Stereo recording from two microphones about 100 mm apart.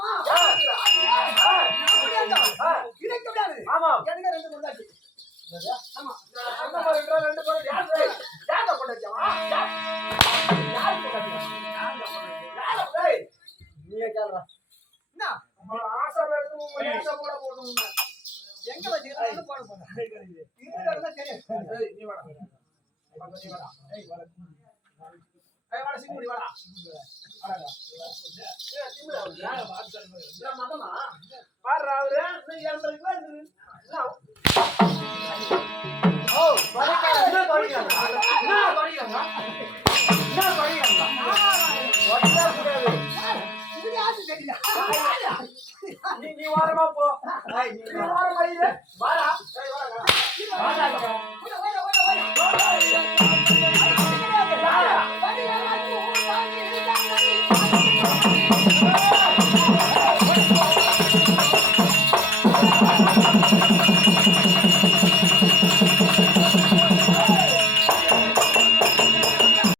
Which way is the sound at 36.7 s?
35° left (ahead or behind).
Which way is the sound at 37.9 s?
Centre (ahead or behind).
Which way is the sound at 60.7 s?
25° right (ahead or behind).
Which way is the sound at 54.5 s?
10° right (ahead or behind).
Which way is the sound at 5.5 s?
Centre (ahead or behind).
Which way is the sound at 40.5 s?
10° right (ahead or behind).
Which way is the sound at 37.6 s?
10° right (ahead or behind).